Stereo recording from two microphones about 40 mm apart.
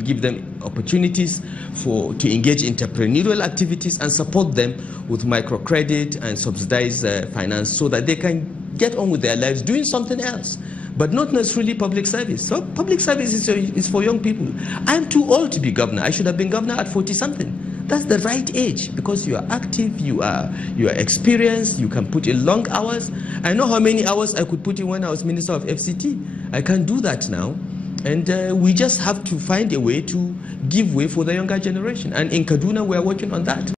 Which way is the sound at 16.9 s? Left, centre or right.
Left.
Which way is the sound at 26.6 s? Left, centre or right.
Left.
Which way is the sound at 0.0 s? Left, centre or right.
Left.